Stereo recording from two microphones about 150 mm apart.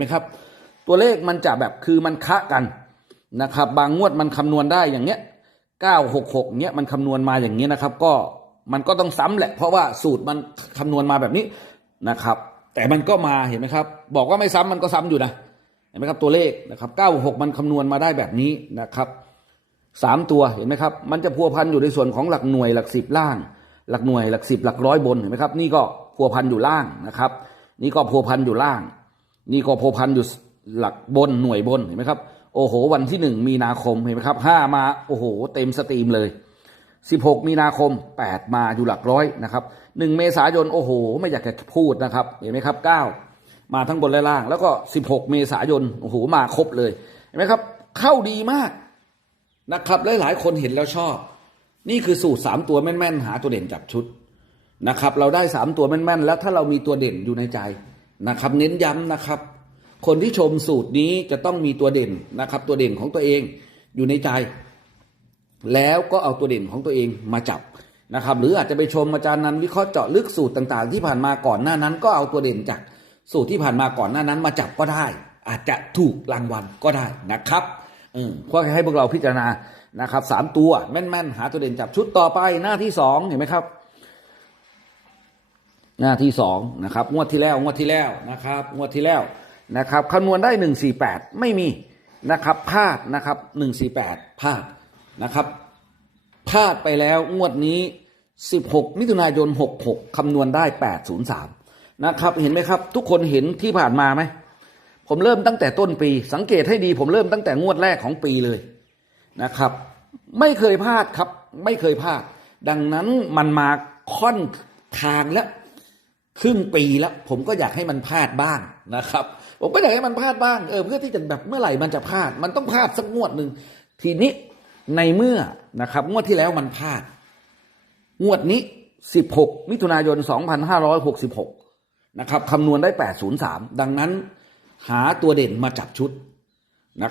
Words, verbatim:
นะครับตัวเลขมันจะแบบคือมันคะกันนะครับบางงวดมันคำนวณได้อย่างเงี้ยเก้าหกหกเนี้ยมันคำนวณมาอย่างนี้นะครับก็มันก็ต้องซ้ำแหละเพราะว่าสูตรมันคำนวณมาแบบนี้นะครับแต่มันก็มาเห็นไหมครับบอกว่าไม่ซ้ำมันก็ซ้ำอยู่นะเห็นไหมครับตัวเลขนะครับเก้าหกมันคำนวณมาได้แบบนี้นะครับสามตัวเห็นไหมครับมันจะพัวพันอยู่ในส่วนของหลักหน่วยหลักสิบล่างหลักหน่วยหลักสิบหลักร้อยบนเห็นไหมครับนี่ก็พัวพันอยู่ล่างนะครับนี่ก็พัวพันอยู่ล่างนี่ก็พัวพันอยู่หลักบนหน่วยบนเห็นไหมครับโอ้โหวันที่หนึ่งมีนาคมเห็นไหมครับห้ามาโอ้โหเต็มสตรีมเลยสิบหกมีนาคมแปดมาอยู่หลักร้อยนะครับหนึ่งเมษายนโอ้โหไม่อยากจะพูดนะครับเห็นไหมครับเก้ามาทั้งบนและล่างแล้วก็สิบหกเมษายนโอ้โหมาครบเลยเห็นไหมครับเข้าดีมากนะครับหลายๆคนเห็นแล้วชอบนี่คือสูตรสามตัวแม่นๆหาตัวเด่นจับชุดนะครับเราได้สามตัวแม่นๆแล้วถ้าเรามีตัวเด่นอยู่ในใจนะครับเน้นย้ำนะครับคนที่ชมสูตรนี้จะต้องมีตัวเด่นนะครับตัวเด่นของตัวเองอยู่ในใจแล้วก็เอาตัวเด่นของตัวเองมาจับนะครับหรืออาจจะไปชมอาจารย์นั้นวิเคราะห์เจาะลึกสูตรต่างๆที่ผ่านมาก่อนหน้านั้นก็เอาตัวเด่นจากสูตรที่ผ่านมาก่อนหน้านั้นมาจับก็ได้อาจจะถูกรางวัลก็ได้นะครับเออก็ให้พวกเราพิจารณานะครับสามตัวแม่นๆหาตัวเด่นจับชุดต่อไปหน้าที่สองเห็นไหมครับหน้าที่สองนะครับงวดที่แล้วงวดที่แล้วนะครับงวดที่แล้วนะครับคำนวณได้หนึ่งสี่แปดไม่มีนะครับพลาดนะครับหนึ่งสี่แปดพลาดนะครับพลาดไปแล้วงวดนี้สิบหกมิถุนายนหกหกคำนวณได้แปดศูนย์สามนะครับเห็นไหมครับทุกคนเห็นที่ผ่านมาไหมผมเริ่มตั้งแต่ต้นปีสังเกตให้ดีผมเริ่มตั้งแต่งวดแรกของปีเลยนะครับไม่เคยพลาดครับไม่เคยพลาดดังนั้นมันมาค่อนทางแล้วครึ่งปีแล้วผมก็อยากให้มันพลาดบ้างนะครับผมก็อยากให้มันพลาดบ้างเออเพื่อที่จะแบบเมื่อไหร่มันจะพลาดมันต้องพลาดสักงวดหนึ่งทีนี้ในเมื่อนะครับงวดที่แล้วมันพลาดงวดนี้สิบหกมิถุนายนสองพันห้าร้อยหกสิบหกนะครับคำนวณได้แปดศูนย์สามดังนั้นหาตัวเด่นมาจับชุด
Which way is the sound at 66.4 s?
40° right (ahead or behind).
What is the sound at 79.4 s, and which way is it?
Speech, 20° right (ahead or behind).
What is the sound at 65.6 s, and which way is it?
Speech, 35° right (ahead or behind).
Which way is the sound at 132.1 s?
40° right (ahead or behind).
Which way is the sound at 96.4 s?
35° right (ahead or behind).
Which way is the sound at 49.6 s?
35° right (ahead or behind).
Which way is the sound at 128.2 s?
30° right (ahead or behind).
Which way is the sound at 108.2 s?
20° right (ahead or behind).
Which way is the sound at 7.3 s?
25° right (ahead or behind).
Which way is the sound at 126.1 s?
20° right (ahead or behind).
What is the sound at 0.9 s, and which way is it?
A man's voice, 20° right (ahead or behind).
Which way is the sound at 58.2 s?
40° right (ahead or behind).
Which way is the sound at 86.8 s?
Centre (ahead or behind).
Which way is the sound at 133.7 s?
35° right (ahead or behind).